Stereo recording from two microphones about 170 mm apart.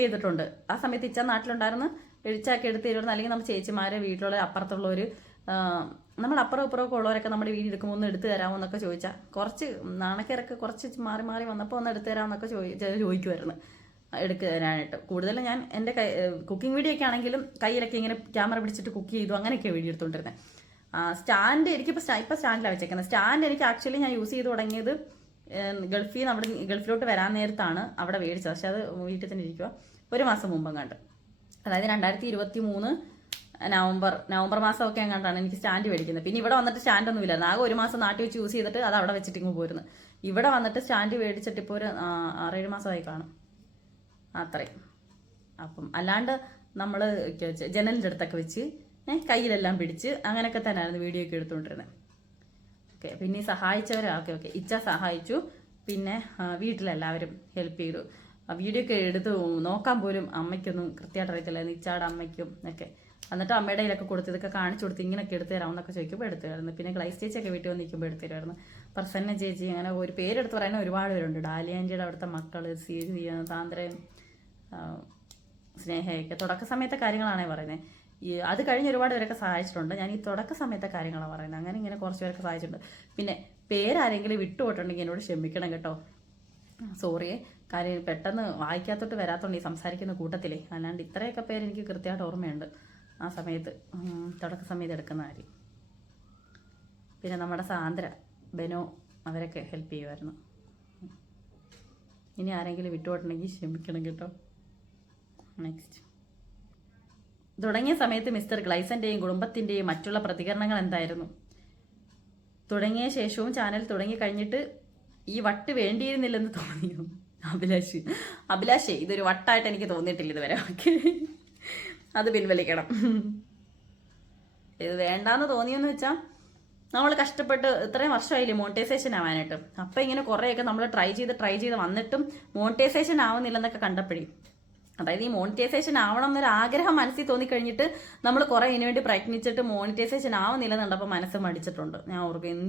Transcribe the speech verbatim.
ചെയ്തിട്ടുണ്ട്. ആ സമയത്ത് ഇച്ച നാട്ടിലുണ്ടായിരുന്നു, ഇടിച്ചാക്കി എടുത്ത് തരുമായിരുന്നു. അല്ലെങ്കിൽ നമ്മൾ ചേച്ചിമാരെ വീട്ടിലുള്ള അപ്പുറത്തുള്ളവർ നമ്മുടെ അപ്പുറം ഇപ്പുറമൊക്കെ ഉള്ളവരൊക്കെ നമ്മുടെ വീട് എടുക്കുമ്പോൾ ഒന്ന് എടുത്തു തരാമോ എന്നൊക്കെ ചോദിച്ചാൽ കുറച്ച് നാണക്കേരൊക്കെ കുറച്ച് മാറി മാറി വന്നപ്പോൾ ഒന്ന് എടുത്തു തരാമെന്നൊക്കെ ചോദിച്ചാൽ ചോദിക്കുമായിരുന്നു എടുത്തു തരാനായിട്ട്. കൂടുതലും ഞാൻ എൻ്റെ കൈ കുക്കിംഗ് വീഡിയോ ഒക്കെ ആണെങ്കിലും കയ്യിലൊക്കെ ഇങ്ങനെ ക്യാമറ പിടിച്ചിട്ട് കുക്ക് ചെയ്തു അങ്ങനെയൊക്കെ വീഡിയോ എടുത്തുകൊണ്ടിരുന്നത്. സ്റ്റാൻഡ് എനിക്കിപ്പോൾ ഇപ്പോൾ സ്റ്റാൻഡിലാണ് വെച്ചേക്കുന്നത്. സ്റ്റാൻഡ് എനിക്ക് ആക്ച്വലി ഞാൻ യൂസ് ചെയ്ത് തുടങ്ങിയത് ഗൾഫിൽ നിന്ന് അവിടെ ഗൾഫിലോട്ട് വരാൻ നേരത്താണ് അവിടെ മേടിച്ചത്. പക്ഷെ അത് വീട്ടിൽ തന്നെ ഇരിക്കുക ഒരു മാസം മുമ്പം കണ്ട്, അതായത് രണ്ടായിരത്തി ഇരുപത്തി മൂന്ന് നവംബർ നവംബർ മാസമൊക്കെ കണ്ടാണ് എനിക്ക് സ്റ്റാൻഡ് മേടിക്കുന്നത്. പിന്നെ ഇവിടെ വന്നിട്ട് സ്റ്റാൻഡൊന്നും ഇല്ലായിരുന്നു. ആകെ ഒരു മാസം നാട്ടിൽ വെച്ച് യൂസ് ചെയ്തിട്ട് അത് അവിടെ വെച്ചിട്ട് ഇങ്ങ് പോരുന്നു. ഇവിടെ വന്നിട്ട് സ്റ്റാൻഡ് മേടിച്ചിട്ട് ഇപ്പോൾ ഒരു ആറേഴ് മാസമായി കാണും അത്രയും. അപ്പം അല്ലാണ്ട് നമ്മൾ ജനലിൻ്റെ അടുത്തൊക്കെ വെച്ച് കയ്യിലെല്ലാം പിടിച്ച് അങ്ങനെയൊക്കെ തന്നെയായിരുന്നു വീഡിയോ ഒക്കെ എടുത്തുകൊണ്ടിരുന്നത്. ഓക്കെ, പിന്നെ ഈ സഹായിച്ചവർ ഓക്കെ ഓക്കെ ഇച്ച സഹായിച്ചു. പിന്നെ വീട്ടിലെല്ലാവരും ഹെൽപ്പ് ചെയ്തു. വീഡിയോ ഒക്കെ എടുത്ത് നോക്കാൻ പോലും അമ്മയ്ക്കൊന്നും കൃത്യമായിട്ട് അറിയത്തില്ലായിരുന്നു, ഇച്ചാടെ അമ്മയ്ക്കും ഒക്കെ. എന്നിട്ട് അമ്മയുടെ കയ്യിലൊക്കെ കൊടുത്ത് ഇതൊക്കെ കാണിച്ചു കൊടുത്ത് ഇങ്ങനെയൊക്കെ എടുത്തു തരാമെന്നൊക്കെ ചോദിക്കുമ്പോൾ എടുത്തു തരുമായിരുന്നു. പിന്നെ ഗ്ലൈസ് ചേച്ചിയൊക്കെ വീട്ടിൽ വന്ന് നിൽക്കുമ്പോൾ എടുത്തു തരുമായിരുന്നു. പ്രസന്ന ചേച്ചി, അങ്ങനെ ഒരു പേരെടുത്ത് പറയാൻ ഒരുപാട് പേരുണ്ട്. ഡാലിയാൻ്റിയുടെ അവിടുത്തെ മക്കൾ, സി സാന്ദ്രയും സ്നേഹയൊക്കെ തുടക്ക സമയത്തെ കാര്യങ്ങളാണ് പറയുന്നത്. ഈ അത് കഴിഞ്ഞ് ഒരുപാട് പേരൊക്കെ സഹായിച്ചിട്ടുണ്ട്. ഞാൻ ഈ തുടക്ക സമയത്തെ കാര്യങ്ങളാണ് പറയുന്നത്. അങ്ങനെ ഇങ്ങനെ കുറച്ച് പേരൊക്കെ സഹായിച്ചിട്ടുണ്ട്. പിന്നെ പേരാരെങ്കിലും വിട്ടുപോയിട്ടുണ്ടെങ്കിൽ എന്നോട് ക്ഷമിക്കണം കേട്ടോ, സോറിയേ. കാര്യം പെട്ടെന്ന് വായിക്കാത്തോട്ട് വരാത്തോണ്ട് ഈ സംസാരിക്കുന്ന കൂട്ടത്തിലേ. അല്ലാണ്ട് ഇത്രയൊക്കെ പേര് എനിക്ക് കൃത്യമായിട്ട് ഓർമ്മയുണ്ട് ആ സമയത്ത് തുടക്ക സമയത്ത് എടുക്കുന്ന കാര്യം. പിന്നെ നമ്മുടെ സാന്ദ്ര, ബെനോ അവരൊക്കെ ഹെൽപ്പ് ചെയ്യുമായിരുന്നു. ഇനി ആരെങ്കിലും വിട്ടുപോയിട്ടുണ്ടെങ്കിൽ ക്ഷമിക്കണം കേട്ടോ. നെക്സ്റ്റ്, തുടങ്ങിയ സമയത്ത് മിസ്റ്റർ ഗ്ലൈസൻ്റെയും കുടുംബത്തിൻ്റെയും മറ്റുള്ള പ്രതികരണങ്ങൾ എന്തായിരുന്നു? തുടങ്ങിയ ശേഷവും ചാനൽ തുടങ്ങി കഴിഞ്ഞിട്ട് ഈ വട്ട് വേണ്ടിയിരുന്നില്ലെന്ന് തോന്നിയോ? അഭിലാഷ് അഭിലാഷേ ഇതൊരു വട്ടായിട്ട് എനിക്ക് തോന്നിയിട്ടില്ല ഇതുവരെ. ഓക്കെ, അത് പിൻവലിക്കണം. ഇത് വേണ്ടാന്ന് തോന്നിയെന്ന് വെച്ചാൽ നമ്മൾ കഷ്ടപ്പെട്ട് ഇത്രയും വർഷമായില്ലേ മോണിറ്റൈസേഷൻ ആവാനായിട്ട്. അപ്പം ഇങ്ങനെ കുറേയൊക്കെ നമ്മൾ ട്രൈ ചെയ്ത് ട്രൈ ചെയ്ത് വന്നിട്ടും മോണിറ്റൈസേഷൻ ആവുന്നില്ലെന്നൊക്കെ കണ്ടപ്പോഴേ, അതായത് ഈ മോണിറ്റൈസേഷൻ ആവണം എന്നൊരു ആഗ്രഹം മനസ്സിൽ തോന്നിക്കഴിഞ്ഞിട്ട് നമ്മൾ കുറേ ഇതിനു വേണ്ടി പ്രയത്നിച്ചിട്ട് മോണിറ്റൈസേഷൻ ആവുന്നില്ലെന്നുണ്ടപ്പോൾ മനസ്സ് മടിച്ചിട്ടുണ്ട്. ഞാൻ ഓർക്കും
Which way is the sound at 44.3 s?
15° left (ahead or behind).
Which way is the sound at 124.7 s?
15° left (ahead or behind).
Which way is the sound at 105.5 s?
10° left (ahead or behind).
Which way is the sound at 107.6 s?
10° left (ahead or behind).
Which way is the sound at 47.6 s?
15° left (ahead or behind).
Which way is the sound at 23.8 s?
15° left (ahead or behind).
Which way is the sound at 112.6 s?
10° left (ahead or behind).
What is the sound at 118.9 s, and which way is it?
A woman's voice, 10° left (ahead or behind).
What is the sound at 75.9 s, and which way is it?
A woman's voice, 15° left (ahead or behind).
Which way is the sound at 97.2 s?
10° left (ahead or behind).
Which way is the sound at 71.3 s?
15° left (ahead or behind).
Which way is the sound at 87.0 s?
15° left (ahead or behind).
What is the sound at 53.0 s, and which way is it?
Speech, 15° left (ahead or behind).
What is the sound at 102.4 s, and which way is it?
A woman's voice, 10° left (ahead or behind).